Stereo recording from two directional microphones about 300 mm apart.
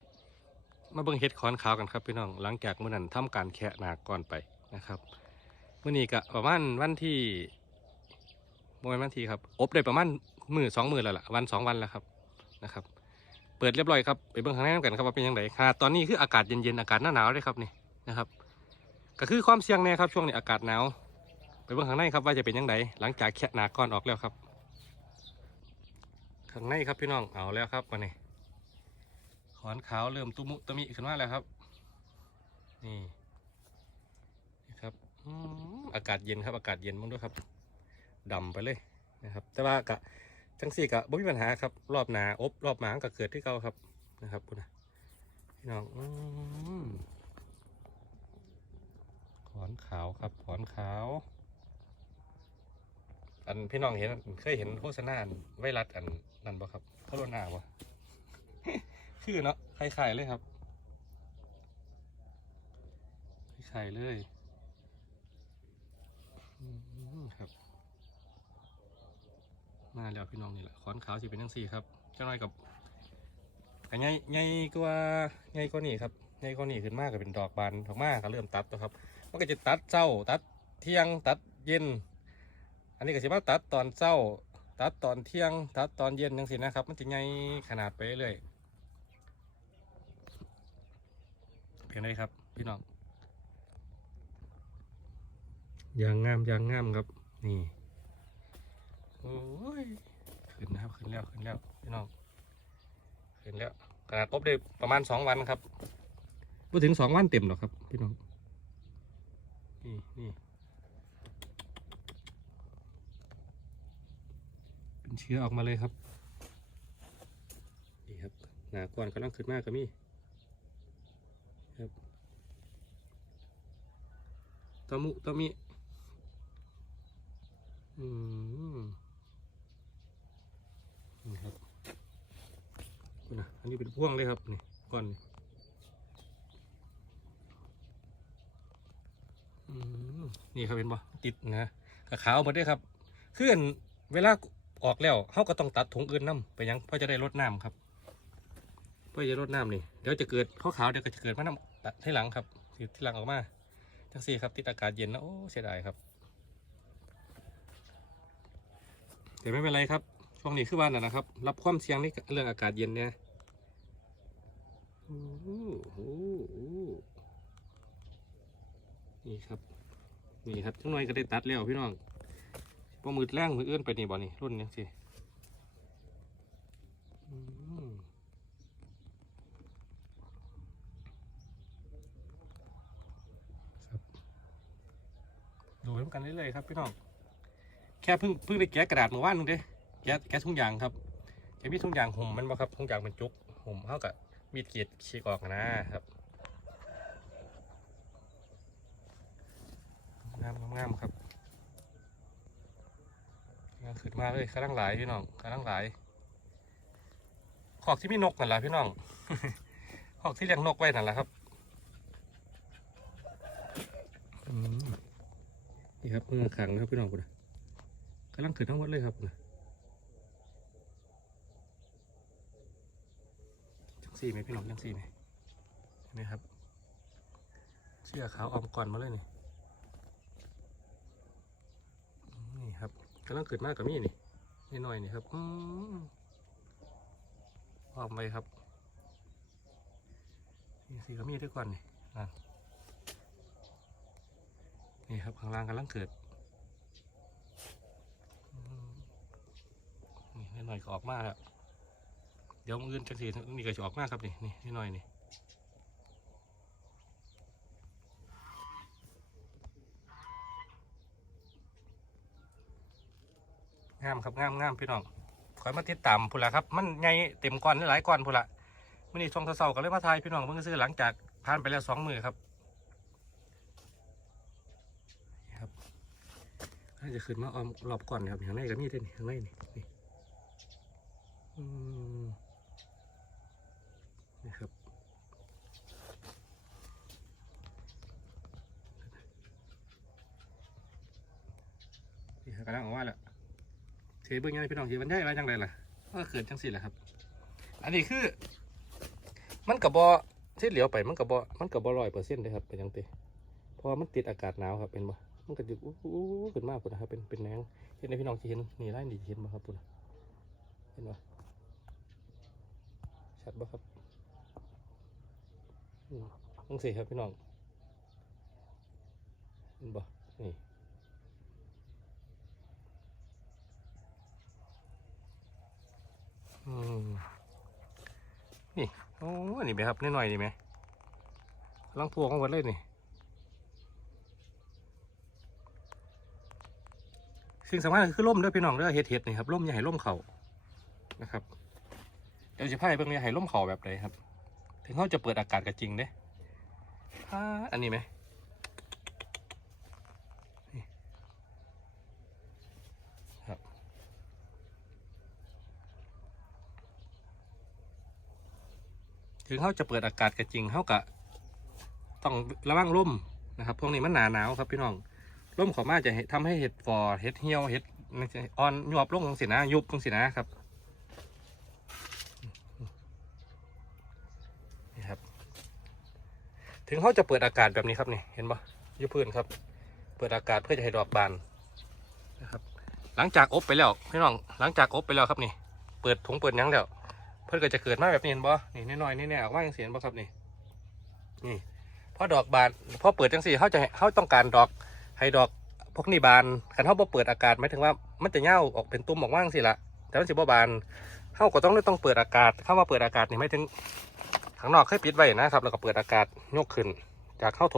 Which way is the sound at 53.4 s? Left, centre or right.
Centre.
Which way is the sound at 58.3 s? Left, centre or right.
Centre.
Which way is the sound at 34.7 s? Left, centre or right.
Centre.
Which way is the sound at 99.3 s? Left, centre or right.
Centre.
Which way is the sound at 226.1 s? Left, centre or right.
Centre.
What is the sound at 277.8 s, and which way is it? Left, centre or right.
A man's voice, centre.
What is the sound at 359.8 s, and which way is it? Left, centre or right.
Speech, centre.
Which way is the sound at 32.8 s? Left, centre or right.
Centre.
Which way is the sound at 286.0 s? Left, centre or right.
Centre.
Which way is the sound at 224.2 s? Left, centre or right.
Centre.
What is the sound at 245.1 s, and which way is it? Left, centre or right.
Speech, centre.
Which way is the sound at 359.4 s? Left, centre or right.
Centre.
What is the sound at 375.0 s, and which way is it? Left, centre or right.
Vehicle, centre.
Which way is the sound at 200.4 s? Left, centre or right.
Centre.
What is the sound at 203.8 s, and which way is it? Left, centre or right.
Speech, centre.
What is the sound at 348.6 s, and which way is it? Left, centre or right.
Typing, centre.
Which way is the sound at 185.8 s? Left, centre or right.
Centre.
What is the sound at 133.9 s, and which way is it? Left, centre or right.
Speech, centre.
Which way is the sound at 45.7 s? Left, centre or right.
Centre.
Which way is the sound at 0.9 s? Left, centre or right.
Centre.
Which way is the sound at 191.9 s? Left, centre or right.
Centre.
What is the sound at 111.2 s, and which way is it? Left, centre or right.
Rodents, centre.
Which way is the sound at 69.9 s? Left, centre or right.
Left.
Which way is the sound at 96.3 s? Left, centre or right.
Centre.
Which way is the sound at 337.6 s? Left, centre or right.
Centre.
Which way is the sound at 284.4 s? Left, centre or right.
Centre.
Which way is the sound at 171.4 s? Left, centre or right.
Centre.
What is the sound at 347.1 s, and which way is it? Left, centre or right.
Speech, centre.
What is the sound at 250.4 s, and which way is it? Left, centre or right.
Speech, centre.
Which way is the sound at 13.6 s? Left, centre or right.
Centre.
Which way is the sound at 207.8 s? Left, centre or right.
Centre.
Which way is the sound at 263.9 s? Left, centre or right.
Centre.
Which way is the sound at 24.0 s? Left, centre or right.
Centre.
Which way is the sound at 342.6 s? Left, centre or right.
Centre.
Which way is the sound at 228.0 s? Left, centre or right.
Centre.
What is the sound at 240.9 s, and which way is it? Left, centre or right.
Speech, centre.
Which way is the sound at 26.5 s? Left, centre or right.
Centre.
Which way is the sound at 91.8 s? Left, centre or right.
Centre.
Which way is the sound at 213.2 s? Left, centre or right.
Left.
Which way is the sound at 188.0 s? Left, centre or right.
Centre.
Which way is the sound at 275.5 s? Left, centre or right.
Centre.